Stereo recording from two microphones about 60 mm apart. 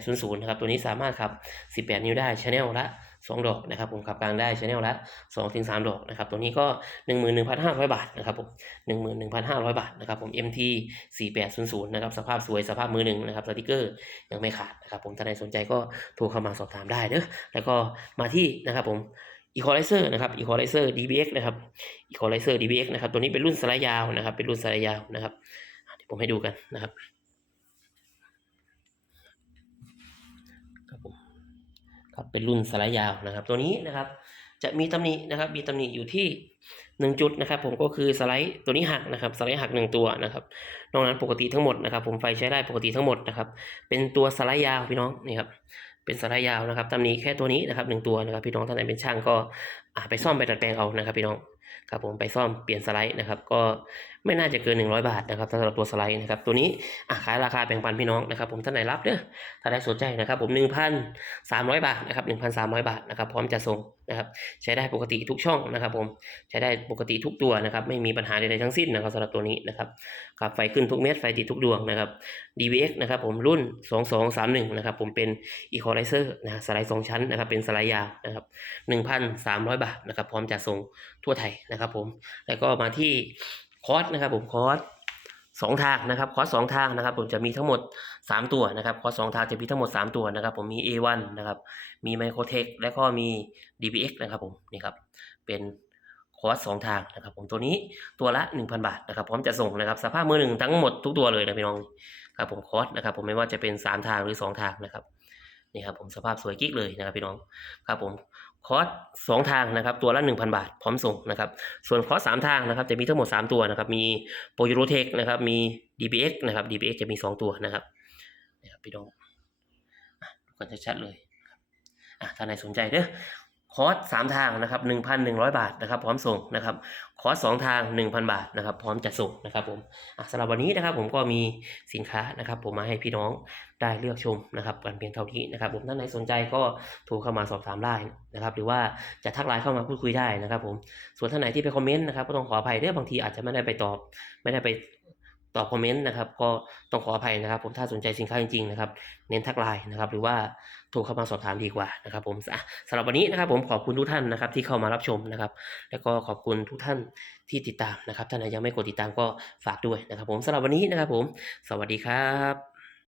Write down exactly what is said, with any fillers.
ศูนย์ศูนย์นะครับตัวนี้สามารถขับสิบแปดนิ้วได้ channel ละสองดอกนะครับผมขับกลางได้ channel ละสองถึงสามดอกนะครับตัวนี้ก็ หนึ่งหมื่นหนึ่งพันห้าร้อย บาทนะครับผม หนึ่งหมื่นหนึ่งพันห้าร้อย บาทนะครับผม เอ็ม ที สี่แปดศูนย์ศูนย์นะครับสภาพสวยสภาพมือหนึ่งนะครับสติกเกอร์ยังไม่ขาดนะครับผมถ้าใครสนใจก็โทรเข้ามาสอบถามได้เด้อแล้วก็มาที่นะครับผมEqualizer นะครับ Equalizer ดี บี เอ็กซ์ นะครับ Equalizer ดี บี เอ็กซ์ นะครับตัวนี้เป็นรุ่นสไลด์ยาวนะครับเป็นรุ่นสไลด์ยาวนะครับเดี๋ยวผมให้ดูกันนะครับครับผมครับเป็นรุ่นสไลด์ยาวนะครับตัวนี้นะครับจะมีตำหนินะครับมีตำหนิอยู่ที่หนึ่งจุดนะครับผมก็คือสไลด์ตัวนี้หักนะครับสไลด์หักหนึ่งตัวนะครับนอกนั้นปกติทั้งหมดนะครับผมไฟใช้ได้ปกติทั้งหมดนะครับเป็นตัวสไลด์ยาวพี่น้องนี่ครับเป็นสไลด์ยาวนะครับตำหนิแค่ตัวนี้นะครับหนึ่งตัวนะครับพี่น้องท่านไหนเป็นช่างก็ไปซ่อมไปดัดแปลงเอานะครับพี่น้องครับผมไปซ่อมเปลี่ยนสไลด์นะครับก็ไม่น่าจะเกินหนึ่งร้อยบาทนะครับสำหรับตัวสไลด์นะครับตัวนี้ขายราคาแบ่งปันพี่น้องนะครับผมท่านไหนรับเด้อถ้าได้สนใจนะครับผม หนึ่งพันสามร้อย บาทนะครับ หนึ่งพันสามร้อย บาทนะครับพร้อมจะส่งนะครับใช้ได้ปกติทุกช่องนะครับผมใช้ได้ปกติทุกตัวนะครับไม่มีปัญหาใดๆทั้งสิ้นนะครับสำหรับตัวนี้นะครับครับไฟขึ้นทุกเม็ดไฟติดทุกดวงนะครับ ดี บี เอ็กซ์ นะครับผมรุ่นสองสองสามหนึ่งนะครับผมเป็น Equalizer นะสไลด์สองชั้นนะครับเป็นสไลด์ยาวนะครับ หนึ่งพันสามร้อย บาทนะครับพร้อมจะส่งทั่วไทยนะครับผมแล้วก็มาที่คอร์สนะครับผมคอร์สสองทางนะครับคอร์สสองทางนะครับผมจะมีทั้งหมดสามตัวนะครับคอร์สสองทางจะมีทั้งหมดสามตัวนะครับผมมี เอ วัน นะครับมี Microtech แล้วก็มี ดี บี เอ็กซ์ นะครับผมนี่ครับเป็นคอร์สสองทางนะครับผมตัวนี้ตัวละ หนึ่งพัน บาทนะครับพร้อมจะส่งนะครับสภาพมือหนึ่งทั้งหมดทุกตัวเลยนะพี่น้องครับผมคอร์สนะครับผมไม่ว่าจะเป็นสามทางหรือสองทางนะครับนี่ครับผมสภาพสวยกิ๊กเลยนะครับพี่น้องครับผมคอร์สสองทางนะครับตัวละ หนึ่งพัน บาทพร้อมส่งนะครับส่วนคอร์สสามทางนะครับจะมีทั้งหมดสามตัวนะครับมี Microtech นะครับมี ดี บี เอ็กซ์ นะครับ ดี บี เอ็กซ์ จะมีสองตัวนะครับนี่ครับพี่น้องดูกันชัดๆเลยอ่ะถ้าใครสนใจเด้อคอร์สสามทางนะครับ หนึ่งพันหนึ่งร้อย บาทนะครับพร้อมส่งนะครับคอร์สสองทาง หนึ่งพัน บาทนะครับพร้อมจะส่งนะครับผมอ่ะสำหรับวันนี้นะครับผมก็มีสินค้านะครับผมมาให้พี่น้องได้เลือกชมนะครับกันเพียงเท่านี้นะครับผมท่านไหนสนใจก็โทรเข้ามาสอบถามได้นะครับหรือว่าจะทักไลน์เข้ามาพูดคุยได้นะครับผมส่วนท่านไหนที่ไปคอมเมนต์นะครับก็ต้องขออภัยด้วยบางทีอาจจะไม่ได้ไปตอบไม่ได้ไปตอบคอมเมนต์นะครับก็ต้องขออภัยนะครับผมถ้าสนใจสินค้าจริงๆนะครับเน้นทักไลน์นะครับหรือว่าโทรเข้ามาสอบถามดีกว่านะครับผมสำหรับวันนี้นะครับผมขอบคุณทุกท่านนะครับที่เข้ามารับชมนะครับแล้วก็ขอบคุณทุกท่านที่ติดตามนะครับท่านไหนยังไม่กดติดตามก็ฝากด้วยนะครับผมสำหรับวันนี้นะครับผมสวัสดีครับ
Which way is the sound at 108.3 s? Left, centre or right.
Right.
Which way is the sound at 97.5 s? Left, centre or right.
Right.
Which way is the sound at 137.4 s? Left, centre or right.
Right.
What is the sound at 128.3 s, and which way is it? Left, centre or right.
Speech, right.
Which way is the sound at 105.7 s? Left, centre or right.
Centre.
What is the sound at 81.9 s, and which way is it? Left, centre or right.
Speech, right.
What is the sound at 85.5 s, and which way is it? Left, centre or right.
Speech, right.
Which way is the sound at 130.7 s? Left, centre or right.
Right.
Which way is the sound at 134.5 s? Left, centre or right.
Right.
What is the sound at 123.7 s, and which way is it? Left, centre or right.
Speech, right.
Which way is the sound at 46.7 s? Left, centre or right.
Right.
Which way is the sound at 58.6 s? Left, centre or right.
Right.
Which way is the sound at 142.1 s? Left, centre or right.
Right.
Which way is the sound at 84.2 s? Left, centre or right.
Right.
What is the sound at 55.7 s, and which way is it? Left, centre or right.
Speech, right.